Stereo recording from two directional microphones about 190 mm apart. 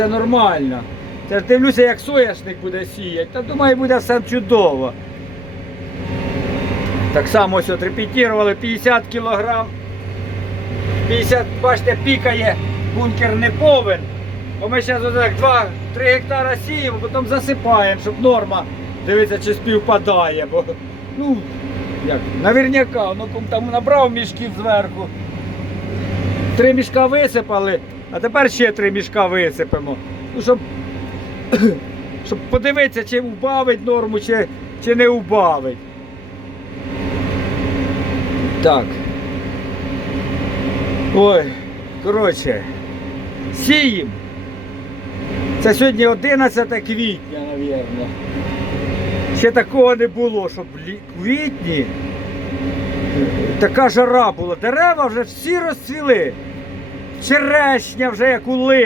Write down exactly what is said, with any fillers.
Це нормально. Це ж дивлюся, як соняшник буде сіяти. Та думаю, буде все чудово. Так само ось от репетірували п'ятдесят кілограм. п'ятдесят, бачите, пікає, бункер не повен. Бо ми зараз так два-три гектара сіємо, потім засипаємо, щоб норма, дивіться, чи співпадає. Бо, ну, як, наверняка, ну, там набрав мішків зверху. Три мішка висипали, а тепер ще три мішка висипемо. Ну, щоб, щоб подивитися, чи убавить норму, чи, чи не убавить. Так. Ой, коротше, сіємо. Це сьогодні одинадцяте квітня, мабуть. Ще такого не було, щоб в квітні така жара була. Дерева вже всі розцвіли. Черешня вже як у липні.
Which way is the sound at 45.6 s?
20° left (ahead or behind).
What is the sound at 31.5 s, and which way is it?
Throat clearing, 25° left (ahead or behind).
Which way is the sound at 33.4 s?
20° left (ahead or behind).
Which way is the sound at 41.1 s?
25° left (ahead or behind).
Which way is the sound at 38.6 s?
25° left (ahead or behind).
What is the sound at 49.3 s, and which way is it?
Speech, 10° left (ahead or behind).